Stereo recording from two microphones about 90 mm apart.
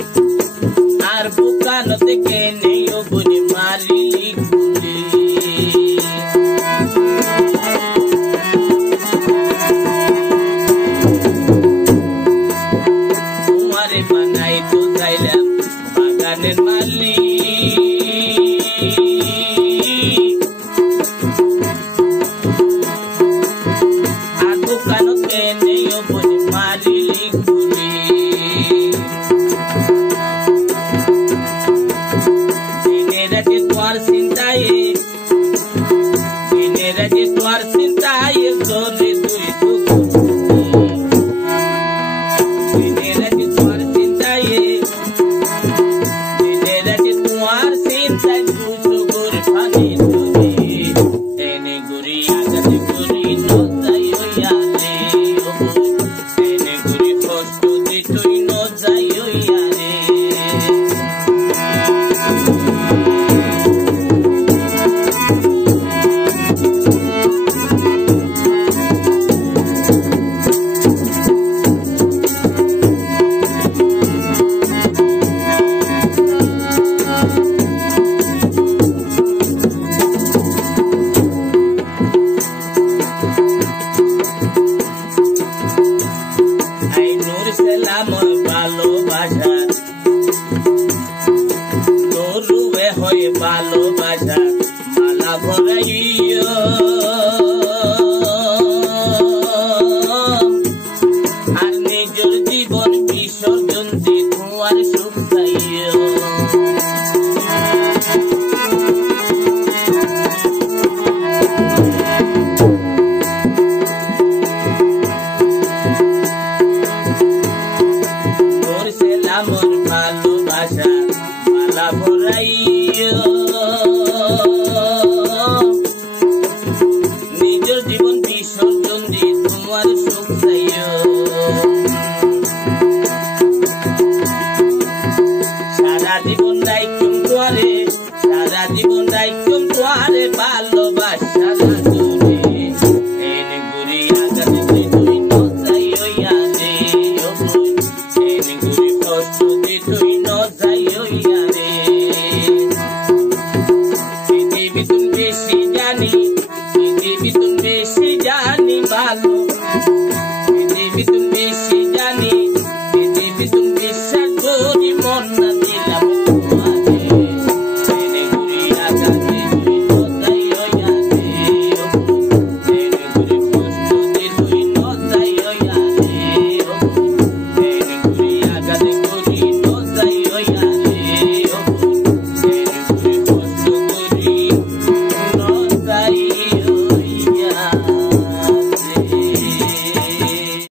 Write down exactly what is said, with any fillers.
আর বুকানো থেকে নেও বনে মালিলি খুলে তোমারে বানাই তো চাইলাম বাগানের মালিক আর বুকানো থেকে নেও বনে মালিলি খুলে তোমার চিন্তায় রাজে তোমার চিন্তায় জলে দুই রাজে তোমার চিন্তায় রাজে তোমার চিন্তায় দুশো গোর ভাগে ডুবে এনে গুড়ি আগাতে গুড়ি নজাই হইয়ালে এনে গুড়ি কষ্ট দিতই নজাই হইয়ালে ভালোবাসা নরুয়ে হয়ে ভালোবাসা মালা ভরাইও আর নিজের জীবন বিসর্জন দি তোমার সুখ চাইও আমার ভালোবাসা মালা ভরাইও নিজের জীবন বিসর্জন দি তোমার সুখ চাইও সারা জীবন রাইকুম তোয়ারে সারা জীবন রাইকুম তোয়ারে ভালোবাসা লাগবে এনে গুড়ি আগাতে তুই নজাই হইয়ারে এনে গুড়ি কষ্ট দিতই নজাই হইয়ারে পৃথিবী তুমি বেশি জানি পৃথিবী তুমি বেশি জানি ভালো পৃথিবী তুমি বেশি জানি পৃথিবী তুমি বিশ্বাস করি মন না দিলাম তোমারে এনে গুড়ি আগাতে তুই নজাই হইয়ারে এনে গুড়ি কষ্ট দিতই নজাই হইয়ারে এনে গুড়ি আগাতে গুড়ি নজাই হইয়ারে এনে গুড়ি কষ্ট করি নজাই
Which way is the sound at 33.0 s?
25° right (ahead or behind).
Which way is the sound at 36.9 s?
20° right (ahead or behind).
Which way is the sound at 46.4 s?
30° right (ahead or behind).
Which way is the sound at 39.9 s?
30° left (ahead or behind).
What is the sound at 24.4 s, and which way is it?
Music, 25° right (ahead or behind).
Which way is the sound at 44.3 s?
25° right (ahead or behind).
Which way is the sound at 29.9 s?
40° right (ahead or behind).